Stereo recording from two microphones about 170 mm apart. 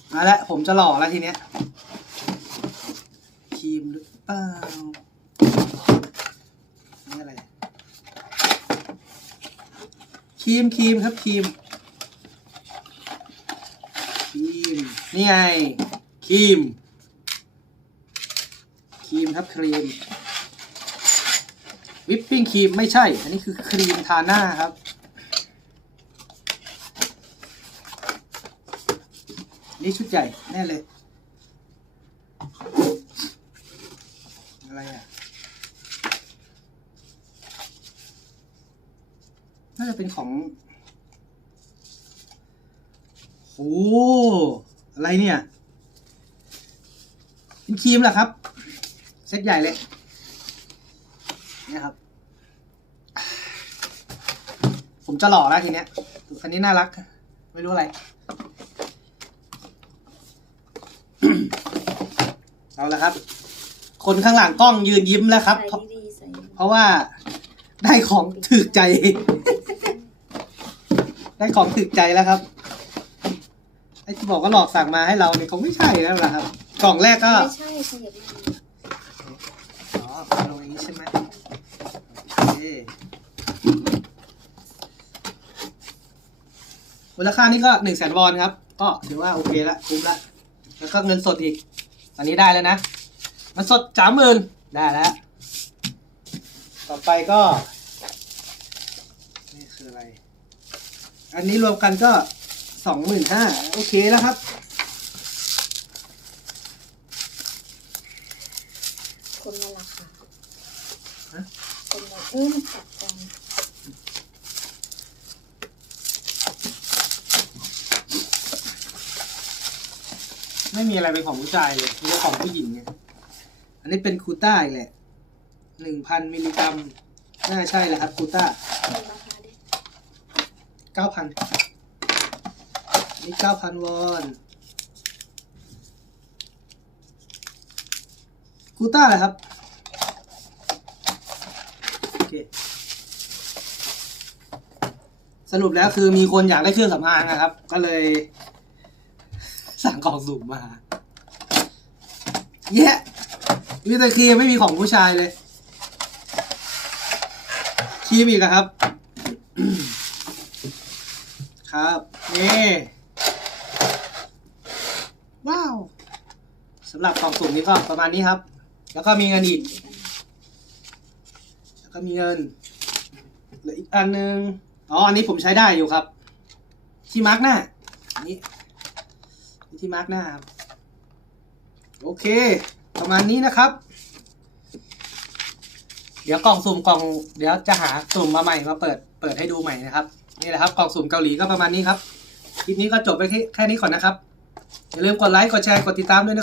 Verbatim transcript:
มาแล้วผมจะหล่อแล้วทีเนี้ยครีมหรือเปล่านี่อะไรครีมครีมครับครีมครีมนี่ไงครีมครีมครับครีมวิปปิ้งครีมไม่ใช่อันนี้คือครีมทาหน้าครับนี่ชุดใหญ่แน่เลยอะไรอ่ะน่าจะเป็นของโอ้อะไรเนี่ยเป็นครีมเหรอครับเซตใหญ่เลยนี่ครับผมจะหล่อแล้วทีเนี้ยคันนี้น่ารักไม่รู้อะไรเอาละครับคนข้างหลังกล้องยืนยิ้มแล้วครับเพราะว่าได้ของถูกใจได้ของถูกใจแล้วครับไอ้ที่บอกว่าหลอกสั่งมาให้เราเนี่ยคงไม่ใช่แล้วล่ะครับกล่องแรกก็ไม่ใช่ขยับดีอ๋อลงอย่างนี้ใช่ไหมโอเคมูลค่านี่ก็หนึ่งแสนวอนครับก็ถือว่าโอเคละคุ้มละแล้วก็เงินสดอีกตอนนี้ได้แล้วนะมันสดสามหมื่นได้แล้วต่อไปก็นี่คืออะไรอันนี้รวมกันก็สองหมื่นห้าโอเคแล้วครับคนละราคาฮะคนละเอื้อมจัดกันไม่มีอะไรเป็นของผู้ชายเลยมีแต่ของผู้หญิงไงอันนี้เป็นคูต้าแหละหนึ่งพันมิลลิกรัมน่าใช่แหละครับคูต้าเก้าพันนี่เก้าพันวอนคูต้าเลยครับโอเคสรุปแล้วคือมีคนอยากได้เครื่องสำอางนะครับก็เลยสั่งกล่องสุ่มมาเย้มีแต่ครีมไม่มีของผู้ชายเลยครีมอีกครับครับนี่ว้าวสำหรับกล่องสุ่มนี้ก็ประมาณนี้ครับแล้วก็มีเงินอีกแล้วก็มีเงินเหลืออีกอันนึงอ๋ออันนี้ผมใช้ได้อยู่ครับที่มาร์กหน้านี่ที่มาร์กหน้าครับโอเคประมาณนี้นะครับเดี๋ยวกล่องสุ่มกล่องเดี๋ยวจะหาสุ่มมาใหม่มาเปิดเปิดให้ดูใหม่นะครับนี่แหละครับกล่องสุ่มเกาหลีก็ประมาณนี้ครับคลิปนี้ก็จบไปแค่นี้ก่อนนะครับอย่าลืมกดไลค์กดแชร์กดติดตามด้วยนะ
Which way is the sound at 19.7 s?
Centre (ahead or behind).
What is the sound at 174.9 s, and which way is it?
Speech, 25° left (ahead or behind).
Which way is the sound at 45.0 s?
15° left (ahead or behind).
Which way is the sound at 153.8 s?
25° left (ahead or behind).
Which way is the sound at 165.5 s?
25° left (ahead or behind).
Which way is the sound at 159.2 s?
20° left (ahead or behind).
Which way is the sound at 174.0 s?
20° left (ahead or behind).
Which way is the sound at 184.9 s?
45° right (ahead or behind).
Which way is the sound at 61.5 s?
Centre (ahead or behind).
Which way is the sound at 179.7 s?
25° left (ahead or behind).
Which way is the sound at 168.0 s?
25° left (ahead or behind).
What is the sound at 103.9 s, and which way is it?
Speech, 20° left (ahead or behind).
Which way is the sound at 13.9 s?
Centre (ahead or behind).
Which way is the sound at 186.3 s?
25° left (ahead or behind).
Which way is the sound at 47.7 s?
25° left (ahead or behind).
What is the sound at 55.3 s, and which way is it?
Speech, 25° left (ahead or behind).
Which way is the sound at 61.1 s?
20° left (ahead or behind).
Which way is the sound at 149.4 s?
25° left (ahead or behind).